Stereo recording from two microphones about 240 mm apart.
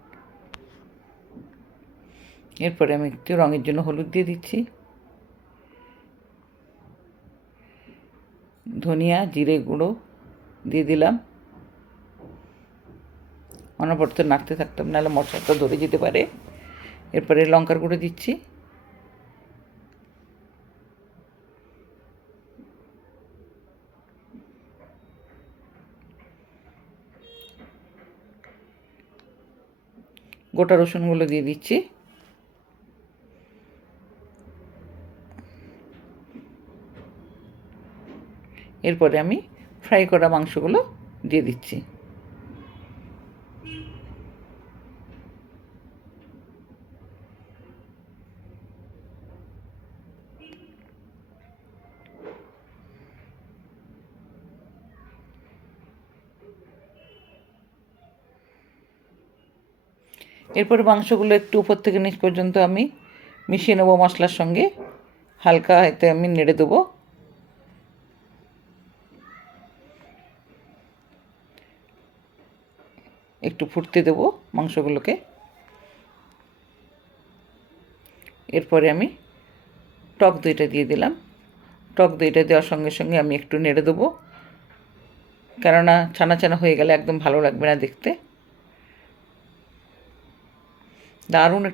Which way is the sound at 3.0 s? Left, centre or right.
Centre.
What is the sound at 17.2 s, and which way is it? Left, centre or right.
Speech, centre.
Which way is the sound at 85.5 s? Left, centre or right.
Centre.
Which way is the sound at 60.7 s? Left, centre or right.
Centre.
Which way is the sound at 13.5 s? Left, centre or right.
Centre.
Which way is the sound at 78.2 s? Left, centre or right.
Centre.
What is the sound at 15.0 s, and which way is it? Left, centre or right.
Speech, right.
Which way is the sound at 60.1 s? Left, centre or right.
Centre.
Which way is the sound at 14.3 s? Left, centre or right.
Centre.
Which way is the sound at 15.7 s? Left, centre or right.
Right.